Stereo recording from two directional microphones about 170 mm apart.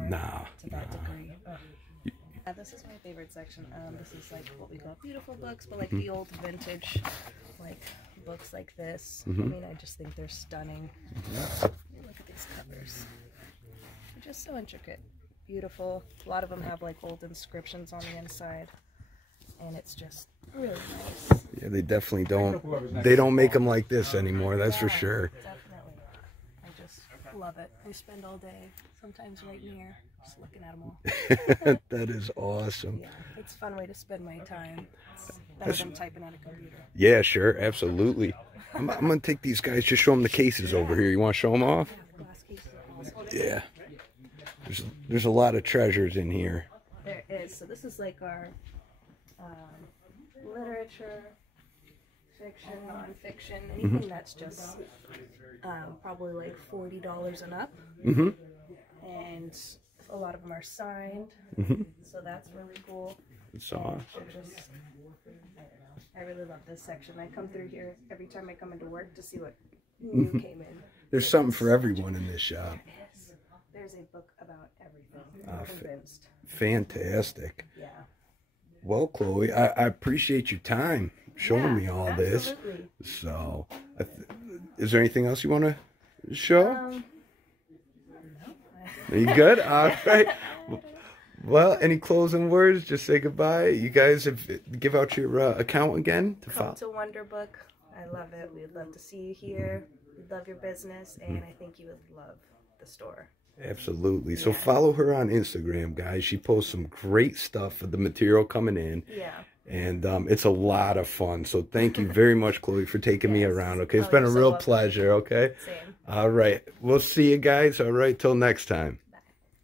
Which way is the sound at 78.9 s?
25° right (ahead or behind).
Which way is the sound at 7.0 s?
5° right (ahead or behind).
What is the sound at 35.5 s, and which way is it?
A woman's voice, 10° right (ahead or behind).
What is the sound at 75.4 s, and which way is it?
Speech, 15° right (ahead or behind).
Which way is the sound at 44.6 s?
20° right (ahead or behind).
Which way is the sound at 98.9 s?
Centre (ahead or behind).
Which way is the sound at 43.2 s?
35° right (ahead or behind).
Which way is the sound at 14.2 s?
40° left (ahead or behind).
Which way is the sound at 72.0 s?
25° right (ahead or behind).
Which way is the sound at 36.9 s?
10° right (ahead or behind).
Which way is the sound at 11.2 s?
20° right (ahead or behind).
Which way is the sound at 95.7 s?
15° right (ahead or behind).